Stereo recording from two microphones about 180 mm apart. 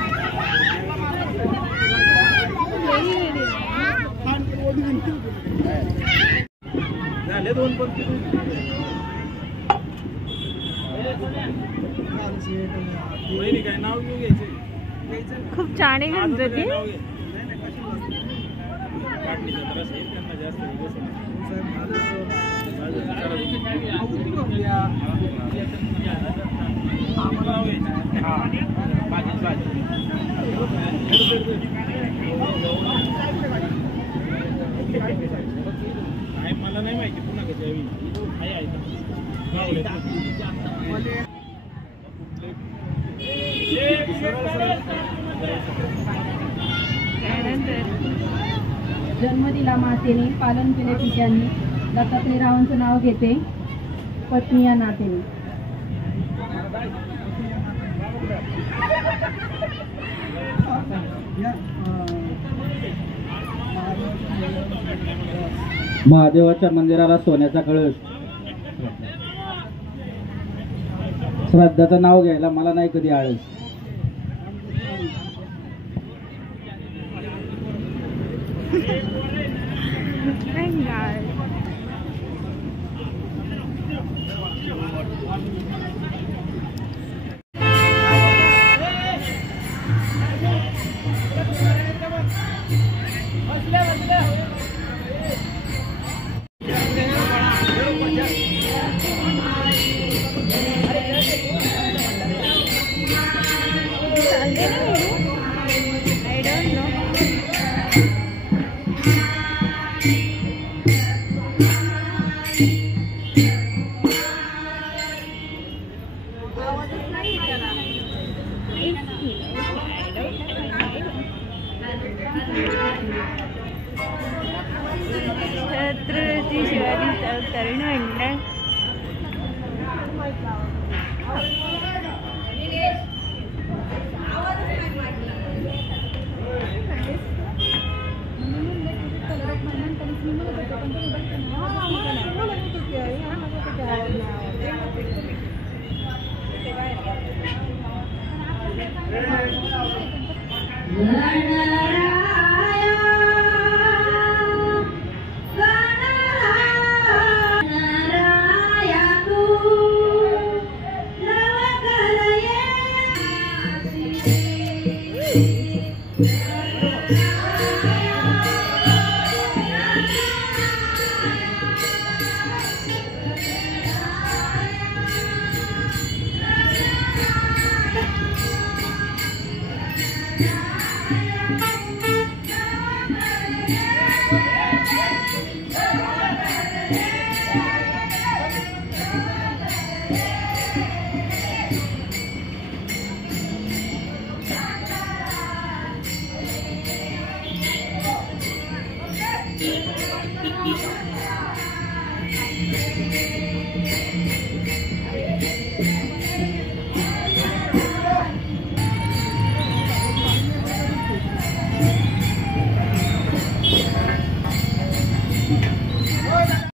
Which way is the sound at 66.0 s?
65° left (ahead or behind).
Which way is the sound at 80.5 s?
5° right (ahead or behind).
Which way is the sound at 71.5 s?
55° left (ahead or behind).